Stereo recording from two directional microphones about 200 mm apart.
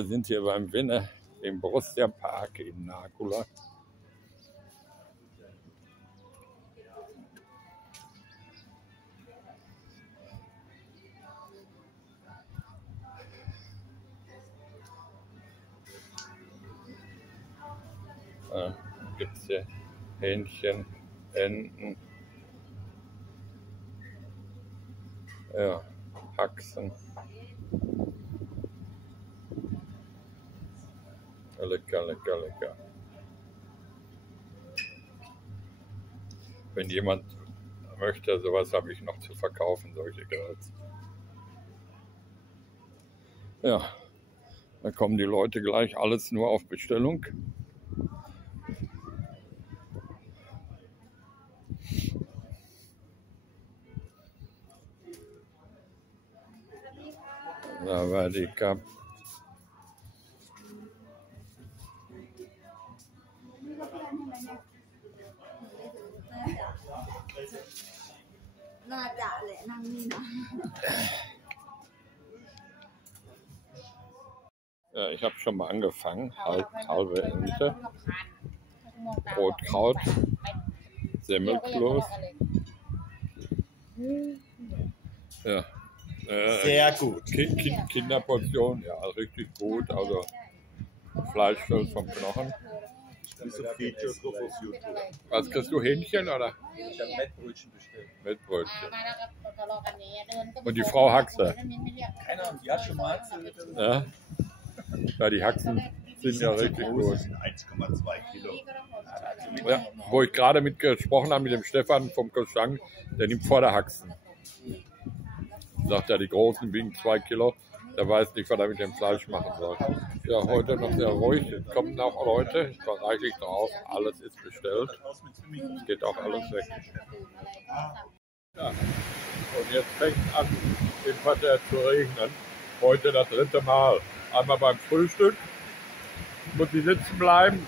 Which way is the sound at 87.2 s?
40° right (ahead or behind).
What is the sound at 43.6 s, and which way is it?
Speech, 20° right (ahead or behind).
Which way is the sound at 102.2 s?
25° left (ahead or behind).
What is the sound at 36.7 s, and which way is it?
Speech, 5° right (ahead or behind).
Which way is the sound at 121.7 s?
5° right (ahead or behind).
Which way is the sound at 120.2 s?
25° right (ahead or behind).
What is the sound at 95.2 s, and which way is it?
Speech, 5° right (ahead or behind).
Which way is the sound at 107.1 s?
40° left (ahead or behind).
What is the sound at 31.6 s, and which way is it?
Speech, 15° right (ahead or behind).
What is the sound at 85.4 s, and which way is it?
Speech, 60° right (ahead or behind).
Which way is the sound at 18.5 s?
5° right (ahead or behind).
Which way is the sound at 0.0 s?
15° right (ahead or behind).